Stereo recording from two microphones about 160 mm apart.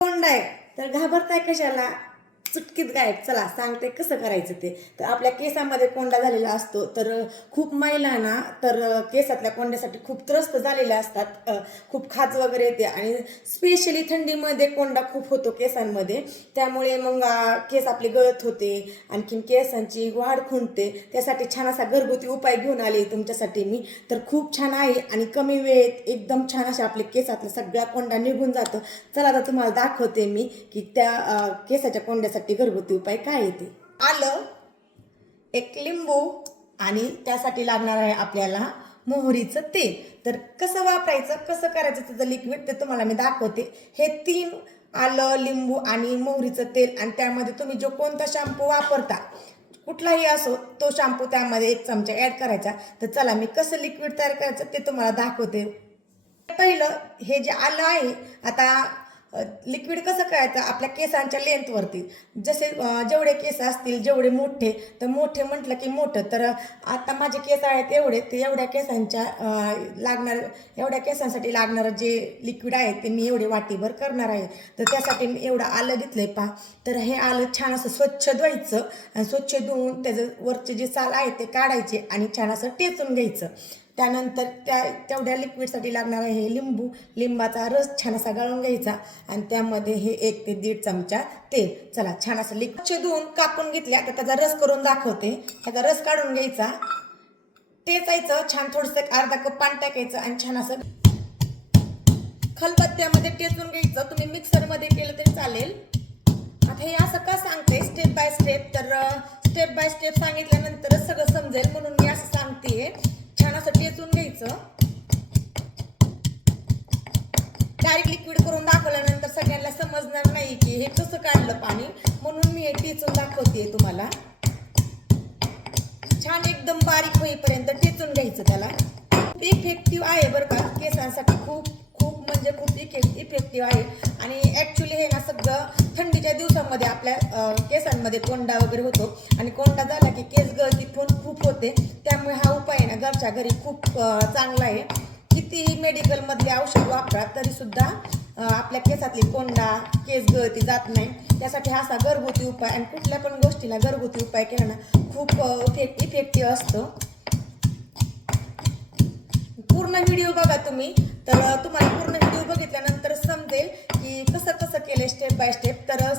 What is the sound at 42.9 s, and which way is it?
A woman's voice, 25° right (ahead or behind).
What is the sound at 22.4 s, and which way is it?
A woman's voice, 45° left (ahead or behind).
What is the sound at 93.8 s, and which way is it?
A woman's voice, 30° right (ahead or behind).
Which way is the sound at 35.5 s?
25° right (ahead or behind).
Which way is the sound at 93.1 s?
35° left (ahead or behind).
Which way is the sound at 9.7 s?
45° left (ahead or behind).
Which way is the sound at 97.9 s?
30° left (ahead or behind).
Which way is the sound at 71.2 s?
20° right (ahead or behind).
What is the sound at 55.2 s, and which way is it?
A woman's voice, 25° right (ahead or behind).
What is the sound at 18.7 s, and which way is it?
A woman's voice, 20° right (ahead or behind).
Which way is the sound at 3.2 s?
20° right (ahead or behind).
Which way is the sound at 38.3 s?
25° right (ahead or behind).